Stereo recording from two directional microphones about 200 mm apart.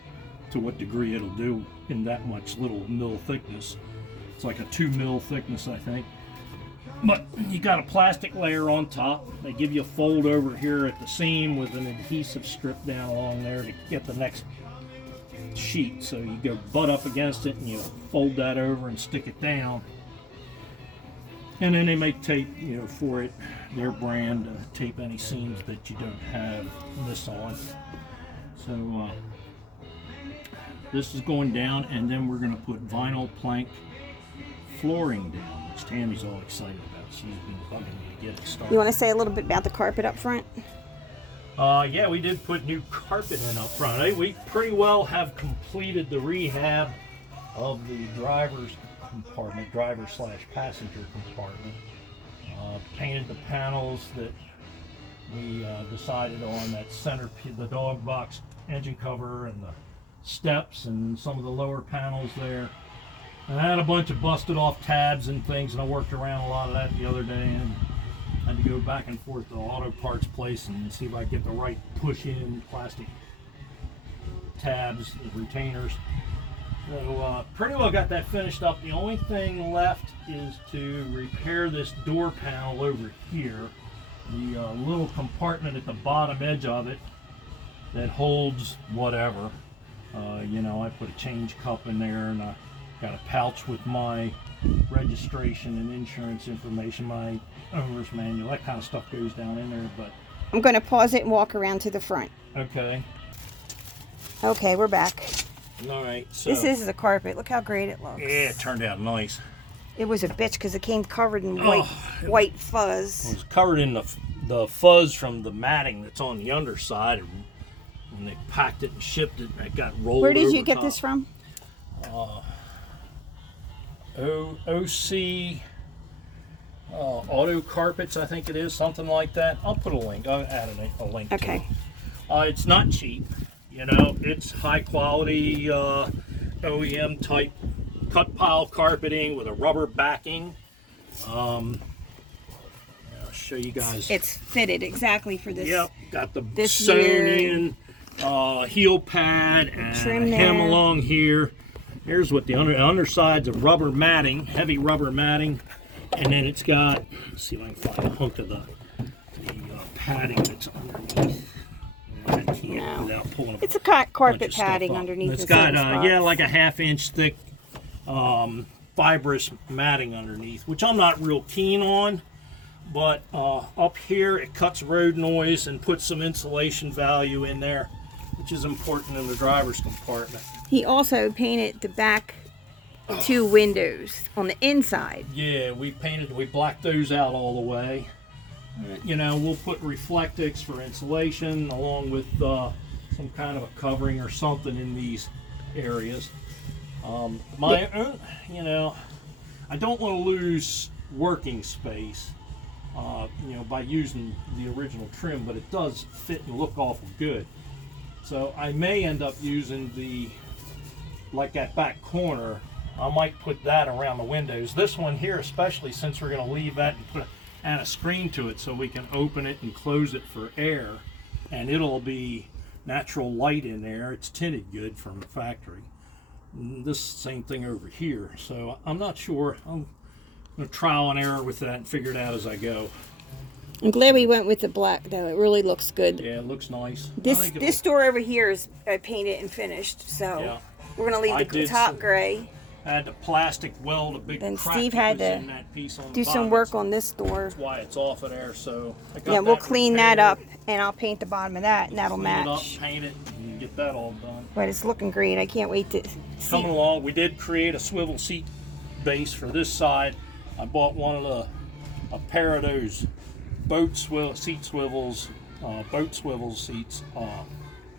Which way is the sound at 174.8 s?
60° right (ahead or behind).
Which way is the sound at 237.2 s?
25° right (ahead or behind).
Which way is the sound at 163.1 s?
60° right (ahead or behind).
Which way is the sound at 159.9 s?
50° right (ahead or behind).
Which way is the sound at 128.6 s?
25° right (ahead or behind).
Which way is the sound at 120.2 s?
25° right (ahead or behind).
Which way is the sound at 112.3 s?
10° right (ahead or behind).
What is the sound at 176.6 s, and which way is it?
Speech, 15° right (ahead or behind).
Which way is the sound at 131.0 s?
35° right (ahead or behind).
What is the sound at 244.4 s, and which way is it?
Speech, 25° right (ahead or behind).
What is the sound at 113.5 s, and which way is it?
Speech, 35° right (ahead or behind).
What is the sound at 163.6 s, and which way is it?
Speech, centre (ahead or behind).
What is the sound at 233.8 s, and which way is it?
Speech, 40° right (ahead or behind).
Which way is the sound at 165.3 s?
50° right (ahead or behind).